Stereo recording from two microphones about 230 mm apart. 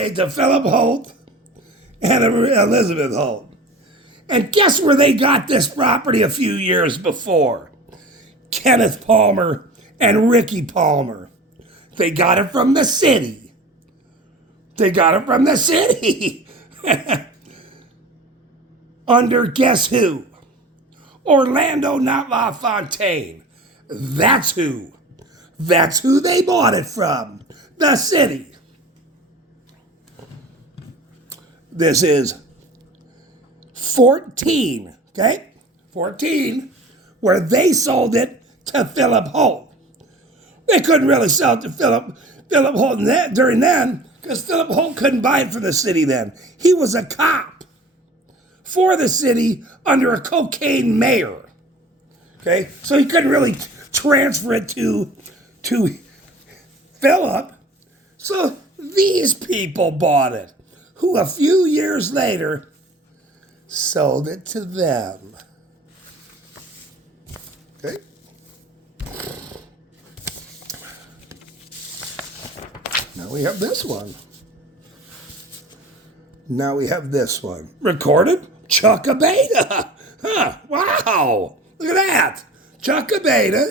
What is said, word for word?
to Philip Holt and Elizabeth Holt. And guess where they got this property a few years before? Kenneth Palmer and Ricky Palmer. They got it from the city. They got it from the city. Under guess who? Orlando, not LaFontaine. That's who. That's who they bought it from. The city. This is fourteen, okay? fourteen, where they sold it to Philip Holt. They couldn't really sell it to Philip, Philip Holt in that, during then, because Philip Holt couldn't buy it from the city then. He was a cop for the city under a cocaine mayor, okay? So he couldn't really transfer it to, to Philip. So these people bought it, who a few years later sold it to them. Okay? Now we have this one. Now we have this one. Recorded Chuckabeta. Huh, wow. Look at that. Chuckabeta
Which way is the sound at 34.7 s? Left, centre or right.
Centre.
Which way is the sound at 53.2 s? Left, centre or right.
Centre.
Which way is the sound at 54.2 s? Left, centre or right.
Right.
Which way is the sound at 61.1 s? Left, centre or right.
Right.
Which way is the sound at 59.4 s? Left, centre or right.
Right.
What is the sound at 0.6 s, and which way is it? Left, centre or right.
Speech, right.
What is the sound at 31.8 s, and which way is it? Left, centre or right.
Speech, centre.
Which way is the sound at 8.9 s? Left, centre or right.
Right.